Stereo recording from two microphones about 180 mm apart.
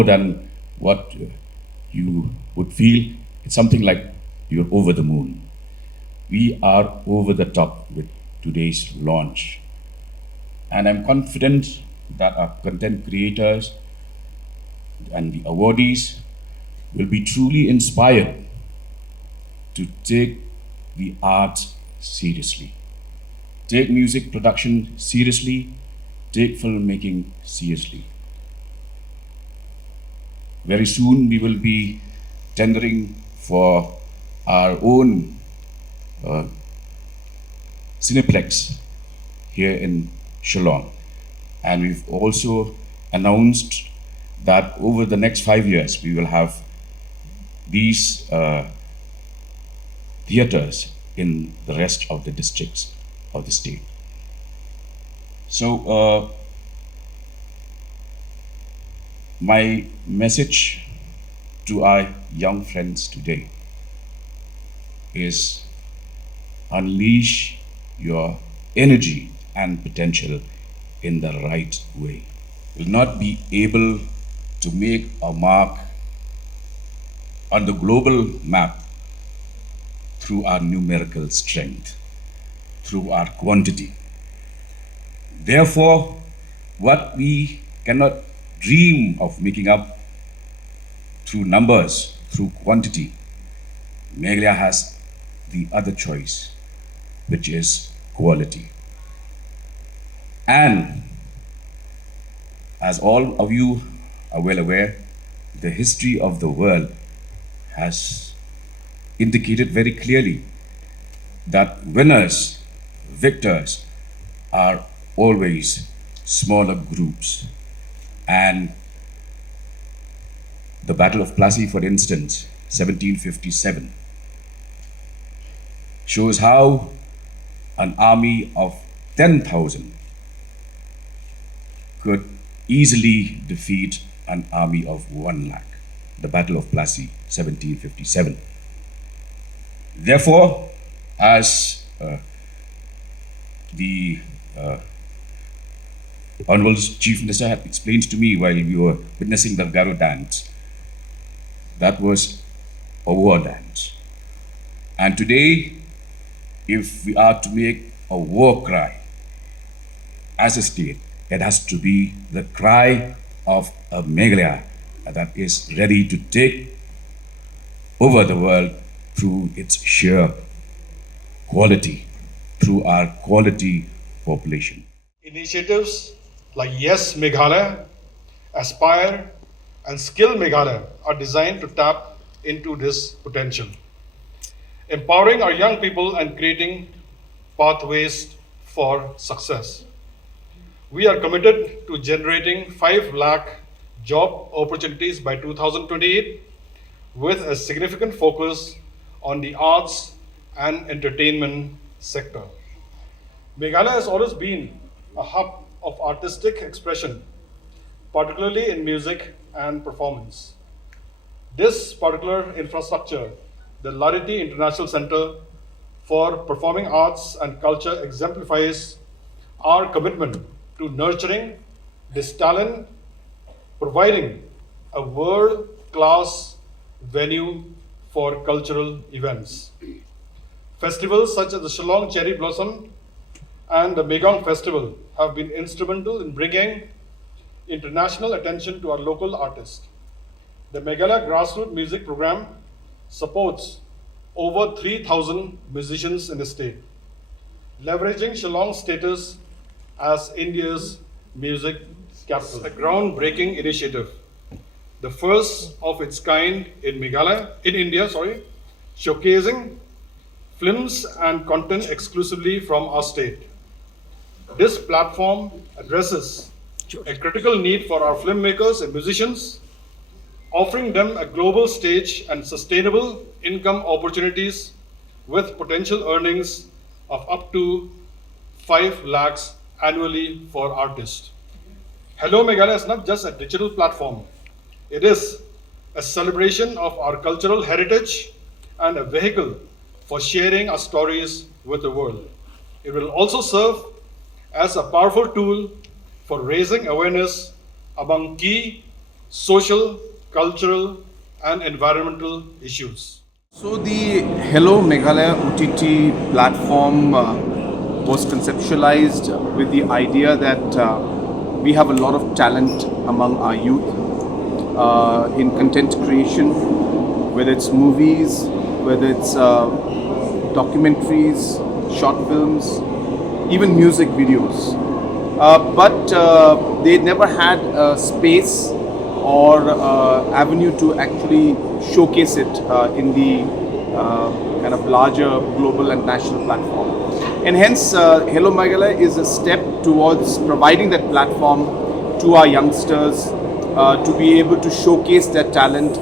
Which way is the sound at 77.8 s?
55° right (ahead or behind).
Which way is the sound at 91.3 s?
60° right (ahead or behind).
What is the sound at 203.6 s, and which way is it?
A man's voice, 30° right (ahead or behind).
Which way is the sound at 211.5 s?
30° right (ahead or behind).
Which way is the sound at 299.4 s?
35° right (ahead or behind).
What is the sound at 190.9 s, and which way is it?
A man's voice, 30° right (ahead or behind).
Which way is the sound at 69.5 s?
50° right (ahead or behind).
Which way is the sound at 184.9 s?
30° right (ahead or behind).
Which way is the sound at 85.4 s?
55° right (ahead or behind).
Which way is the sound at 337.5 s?
5° right (ahead or behind).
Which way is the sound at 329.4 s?
Centre (ahead or behind).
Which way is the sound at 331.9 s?
Centre (ahead or behind).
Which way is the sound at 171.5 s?
55° right (ahead or behind).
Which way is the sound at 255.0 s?
35° right (ahead or behind).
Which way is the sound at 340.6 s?
5° right (ahead or behind).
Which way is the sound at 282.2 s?
30° right (ahead or behind).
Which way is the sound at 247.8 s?
30° right (ahead or behind).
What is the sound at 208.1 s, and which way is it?
Speech, 30° right (ahead or behind).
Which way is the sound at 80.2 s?
50° right (ahead or behind).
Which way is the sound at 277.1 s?
30° right (ahead or behind).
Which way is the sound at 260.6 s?
30° right (ahead or behind).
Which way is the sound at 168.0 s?
60° right (ahead or behind).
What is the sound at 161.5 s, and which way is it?
Speech, 60° right (ahead or behind).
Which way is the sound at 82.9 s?
65° right (ahead or behind).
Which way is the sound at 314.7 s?
5° right (ahead or behind).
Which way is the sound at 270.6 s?
30° right (ahead or behind).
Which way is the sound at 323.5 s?
5° right (ahead or behind).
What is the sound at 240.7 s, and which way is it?
A man's voice, 30° right (ahead or behind).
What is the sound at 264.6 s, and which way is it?
A man's voice, 30° right (ahead or behind).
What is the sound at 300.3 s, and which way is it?
Speech, 30° right (ahead or behind).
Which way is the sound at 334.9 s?
5° right (ahead or behind).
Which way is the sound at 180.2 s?
30° right (ahead or behind).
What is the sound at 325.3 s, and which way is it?
A man's voice, centre (ahead or behind).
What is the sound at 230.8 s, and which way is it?
A man's voice, 30° right (ahead or behind).